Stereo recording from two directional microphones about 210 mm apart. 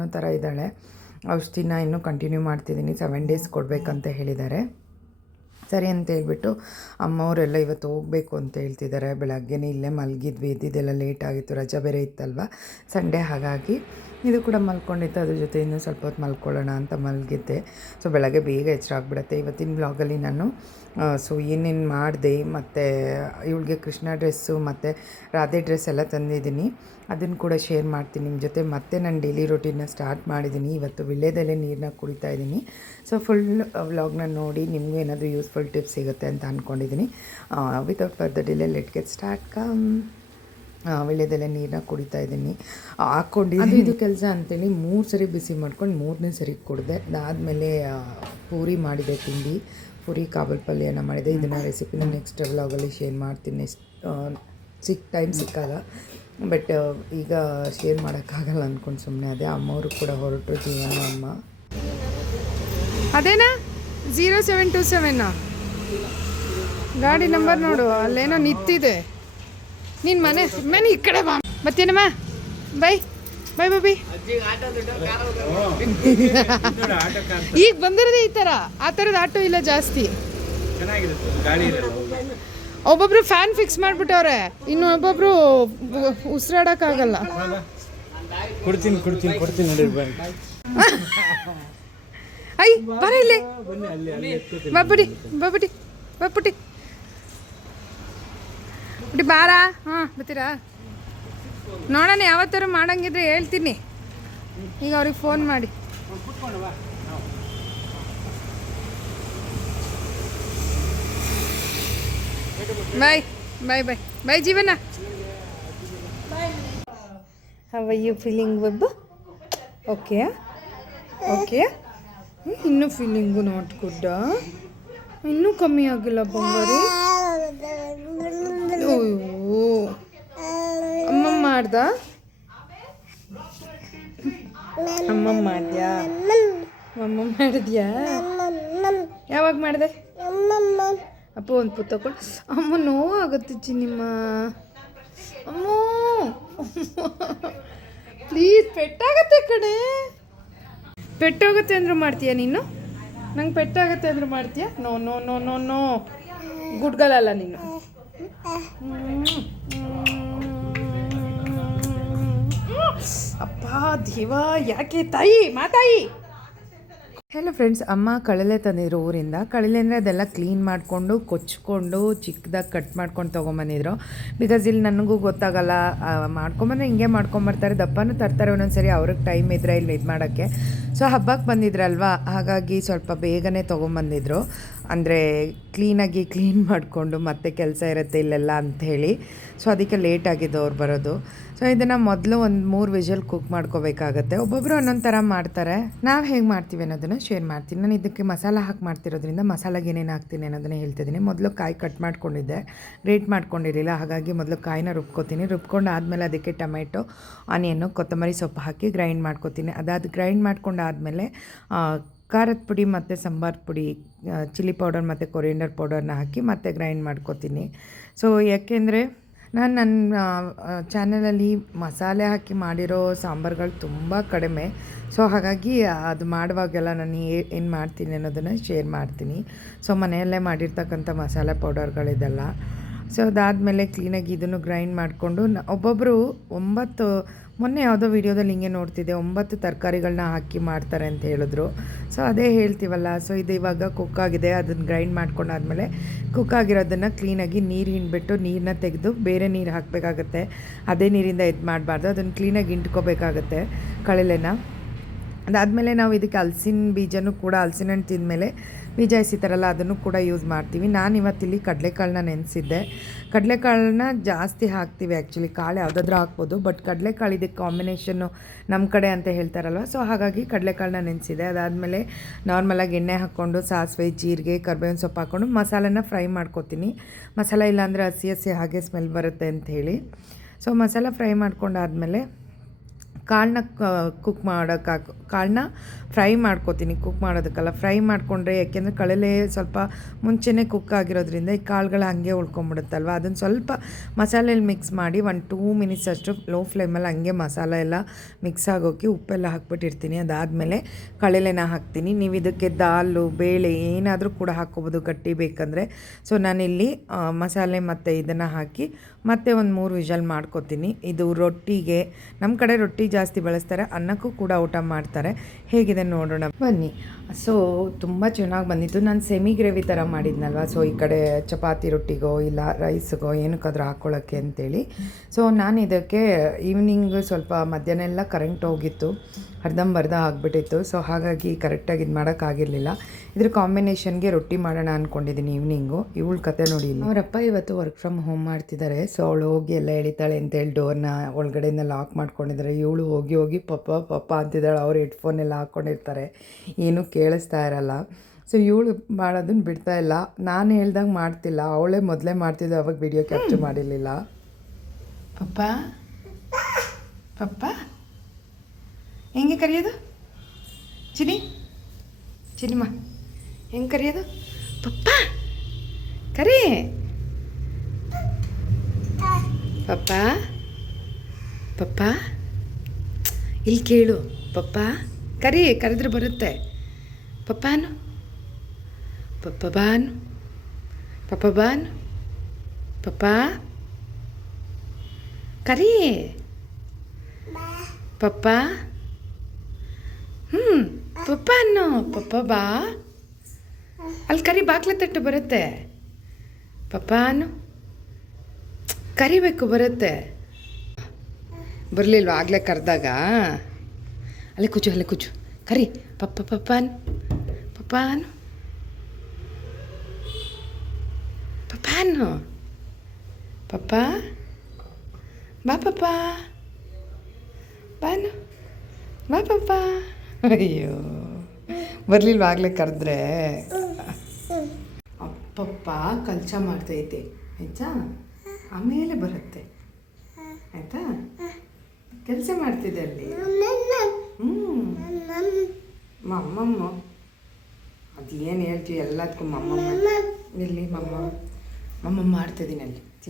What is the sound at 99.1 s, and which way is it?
Speech, 15° right (ahead or behind).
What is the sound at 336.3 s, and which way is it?
A woman's voice, 10° right (ahead or behind).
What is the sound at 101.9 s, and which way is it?
Speech, 5° left (ahead or behind).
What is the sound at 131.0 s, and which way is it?
Babbling, centre (ahead or behind).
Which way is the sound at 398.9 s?
5° right (ahead or behind).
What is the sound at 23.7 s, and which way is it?
Speech, 10° left (ahead or behind).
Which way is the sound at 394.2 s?
5° right (ahead or behind).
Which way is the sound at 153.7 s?
10° left (ahead or behind).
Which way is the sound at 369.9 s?
Centre (ahead or behind).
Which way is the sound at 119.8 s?
5° left (ahead or behind).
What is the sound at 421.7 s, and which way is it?
A woman's voice, 15° right (ahead or behind).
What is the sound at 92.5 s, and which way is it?
Speech, 15° right (ahead or behind).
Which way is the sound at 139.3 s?
5° left (ahead or behind).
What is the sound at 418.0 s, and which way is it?
Speech, 5° right (ahead or behind).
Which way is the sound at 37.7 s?
5° right (ahead or behind).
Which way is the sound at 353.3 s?
Centre (ahead or behind).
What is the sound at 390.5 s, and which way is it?
A woman's voice, 5° right (ahead or behind).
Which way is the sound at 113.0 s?
Centre (ahead or behind).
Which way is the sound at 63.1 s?
10° left (ahead or behind).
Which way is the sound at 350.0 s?
15° left (ahead or behind).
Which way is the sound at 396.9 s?
5° right (ahead or behind).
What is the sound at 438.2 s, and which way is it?
Speech, 10° left (ahead or behind).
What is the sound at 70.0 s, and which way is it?
Speech, 20° left (ahead or behind).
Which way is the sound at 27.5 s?
5° right (ahead or behind).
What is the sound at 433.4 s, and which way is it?
A child's voice, 10° right (ahead or behind).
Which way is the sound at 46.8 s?
20° left (ahead or behind).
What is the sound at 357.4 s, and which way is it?
Speech, centre (ahead or behind).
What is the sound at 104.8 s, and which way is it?
Speech, 15° left (ahead or behind).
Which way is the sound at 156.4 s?
10° right (ahead or behind).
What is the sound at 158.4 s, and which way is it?
Speech, 10° right (ahead or behind).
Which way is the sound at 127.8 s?
15° right (ahead or behind).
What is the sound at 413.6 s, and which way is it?
Speech, 5° right (ahead or behind).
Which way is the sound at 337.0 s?
15° left (ahead or behind).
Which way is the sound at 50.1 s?
20° left (ahead or behind).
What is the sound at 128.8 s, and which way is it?
Babbling, 5° left (ahead or behind).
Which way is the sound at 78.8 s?
5° right (ahead or behind).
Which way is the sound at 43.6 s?
20° left (ahead or behind).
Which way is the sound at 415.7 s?
5° right (ahead or behind).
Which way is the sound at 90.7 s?
15° right (ahead or behind).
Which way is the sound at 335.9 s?
10° left (ahead or behind).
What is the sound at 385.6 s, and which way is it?
A woman's voice, 10° right (ahead or behind).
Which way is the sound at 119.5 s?
5° right (ahead or behind).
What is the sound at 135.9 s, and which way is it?
Speech, 10° right (ahead or behind).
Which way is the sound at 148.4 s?
Centre (ahead or behind).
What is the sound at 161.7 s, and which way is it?
Music, 5° left (ahead or behind).